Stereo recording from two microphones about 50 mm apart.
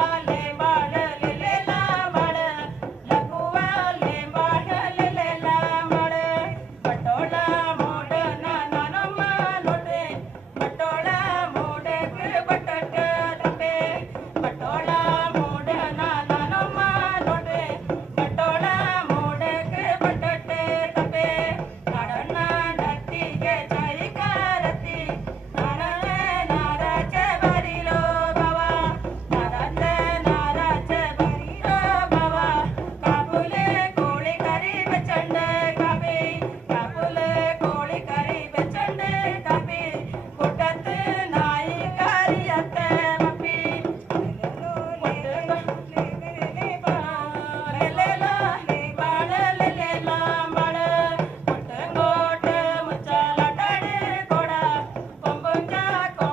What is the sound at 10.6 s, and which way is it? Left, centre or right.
Music, left.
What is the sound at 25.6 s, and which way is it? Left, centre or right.
Music, left.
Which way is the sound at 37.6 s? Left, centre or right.
Left.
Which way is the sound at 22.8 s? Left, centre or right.
Left.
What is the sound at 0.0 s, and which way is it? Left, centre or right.
Music, left.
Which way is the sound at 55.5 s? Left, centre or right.
Left.